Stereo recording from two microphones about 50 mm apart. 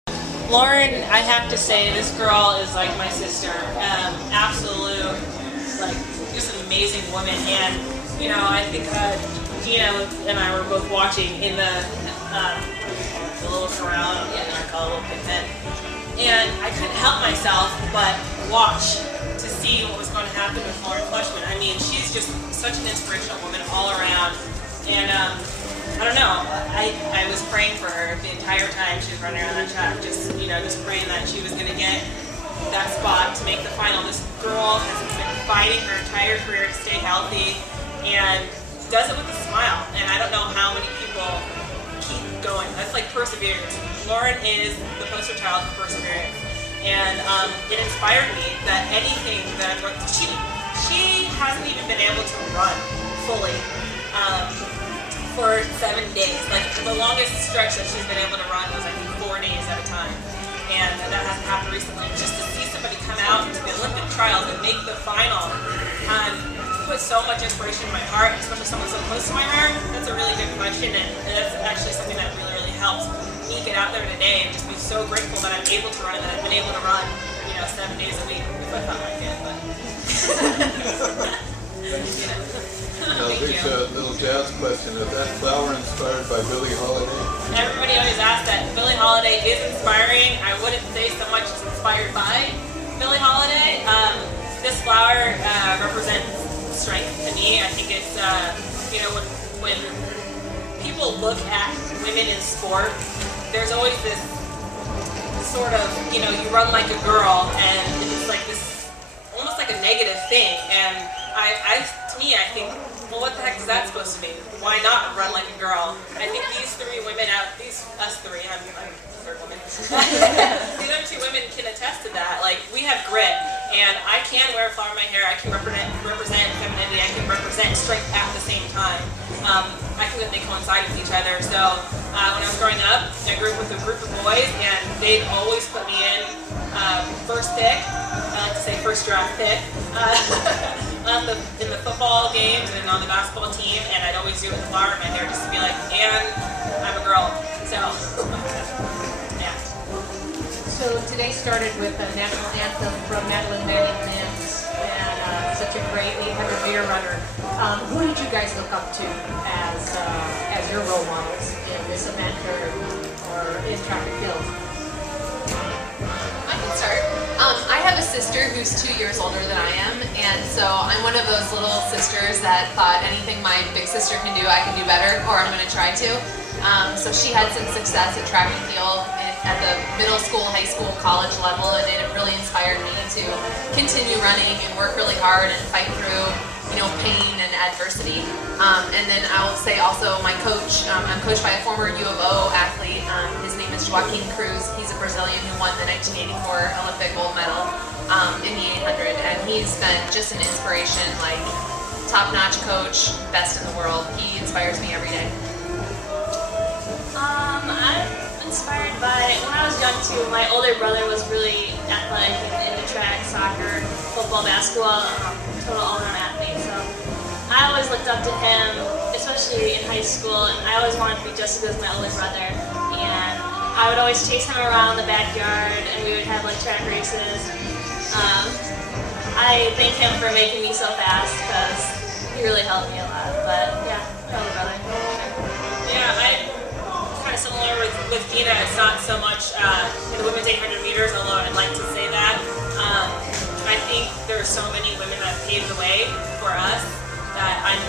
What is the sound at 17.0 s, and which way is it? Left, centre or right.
Speech, left.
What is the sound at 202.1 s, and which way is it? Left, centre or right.
Music, right.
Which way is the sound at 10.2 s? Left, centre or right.
Left.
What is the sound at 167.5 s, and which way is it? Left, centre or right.
Music, right.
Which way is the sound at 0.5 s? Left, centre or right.
Left.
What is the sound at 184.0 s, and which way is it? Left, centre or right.
A woman's voice, right.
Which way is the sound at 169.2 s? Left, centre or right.
Right.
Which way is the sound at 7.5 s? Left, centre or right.
Centre.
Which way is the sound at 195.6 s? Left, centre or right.
Right.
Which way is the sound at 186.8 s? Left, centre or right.
Right.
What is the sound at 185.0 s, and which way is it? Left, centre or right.
Music, right.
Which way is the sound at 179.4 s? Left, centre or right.
Right.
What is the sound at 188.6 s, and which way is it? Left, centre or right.
Music, right.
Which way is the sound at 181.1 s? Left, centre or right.
Left.